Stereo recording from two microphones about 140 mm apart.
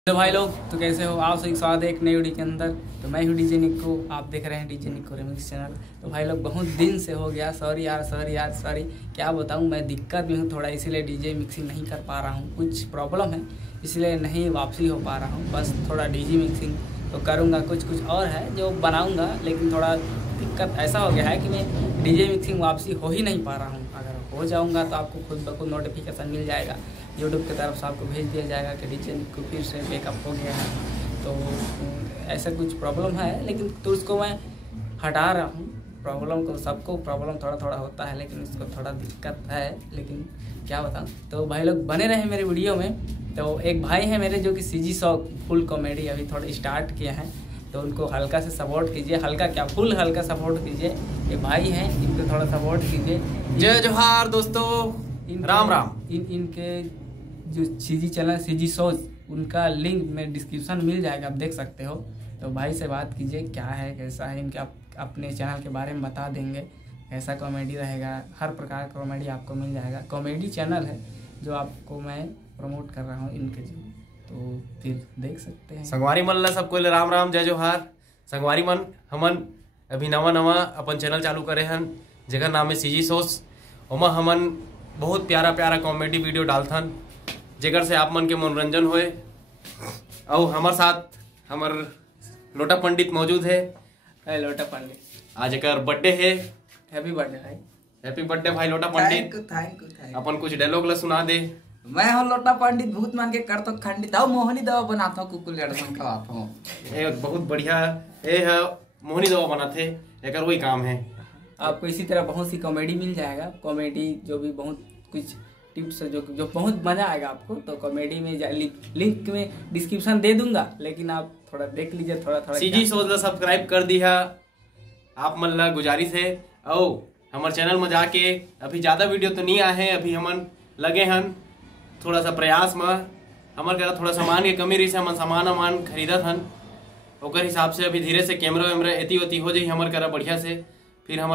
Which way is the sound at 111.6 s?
15° right (ahead or behind).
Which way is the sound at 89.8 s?
25° left (ahead or behind).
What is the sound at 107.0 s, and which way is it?
Speech, 10° left (ahead or behind).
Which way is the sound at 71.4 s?
10° right (ahead or behind).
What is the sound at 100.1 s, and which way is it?
Speech, 5° left (ahead or behind).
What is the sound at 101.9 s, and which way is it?
Speech, 30° left (ahead or behind).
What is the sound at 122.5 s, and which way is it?
A man's voice, 10° left (ahead or behind).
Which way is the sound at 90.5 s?
20° left (ahead or behind).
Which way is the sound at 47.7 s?
Centre (ahead or behind).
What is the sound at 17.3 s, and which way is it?
A man's voice, centre (ahead or behind).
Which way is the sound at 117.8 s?
15° right (ahead or behind).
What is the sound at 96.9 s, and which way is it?
Speech, 10° right (ahead or behind).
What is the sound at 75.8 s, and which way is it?
A man's voice, 20° left (ahead or behind).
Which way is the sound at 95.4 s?
5° left (ahead or behind).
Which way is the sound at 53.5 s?
25° left (ahead or behind).